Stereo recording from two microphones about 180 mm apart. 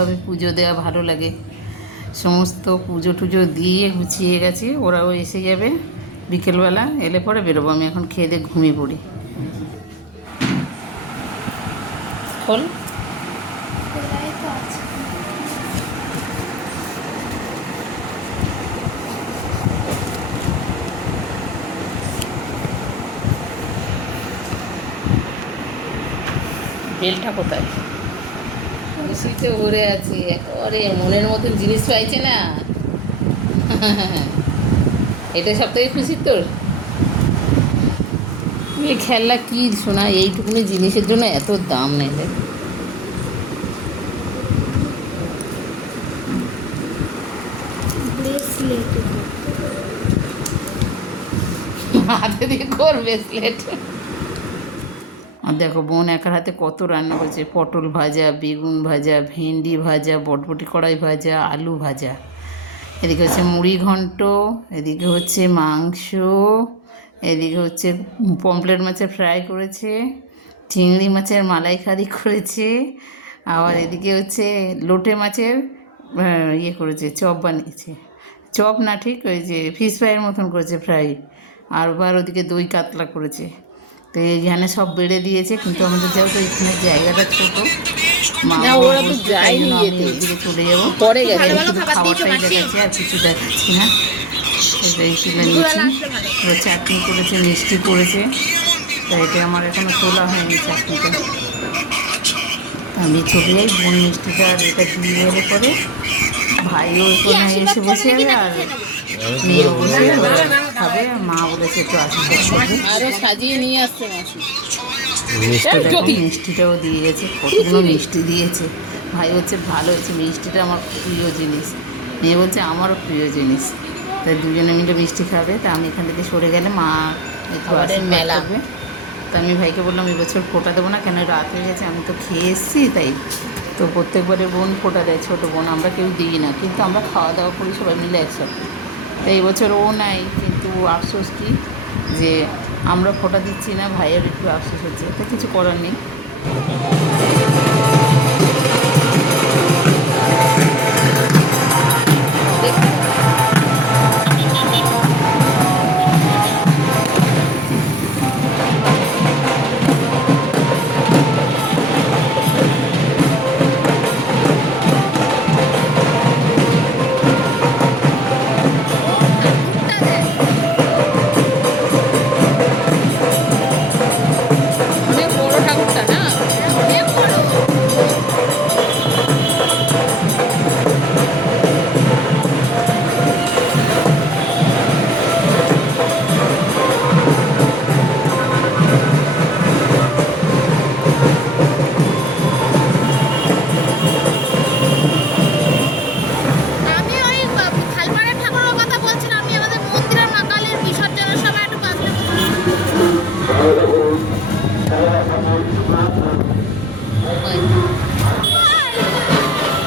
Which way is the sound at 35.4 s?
30° right (ahead or behind).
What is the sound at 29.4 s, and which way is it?
Speech, 15° right (ahead or behind).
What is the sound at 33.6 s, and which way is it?
Speech, 25° right (ahead or behind).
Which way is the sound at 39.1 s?
15° right (ahead or behind).